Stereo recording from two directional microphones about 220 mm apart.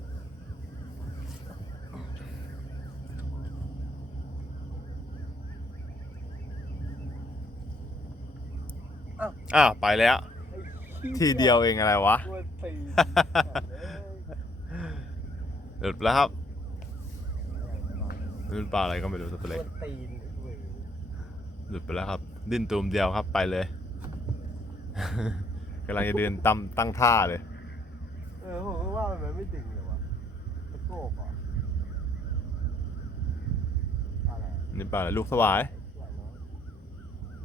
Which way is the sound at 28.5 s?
5° right (ahead or behind).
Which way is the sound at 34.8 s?
10° left (ahead or behind).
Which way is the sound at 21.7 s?
5° left (ahead or behind).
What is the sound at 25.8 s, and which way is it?
Speech, 10° left (ahead or behind).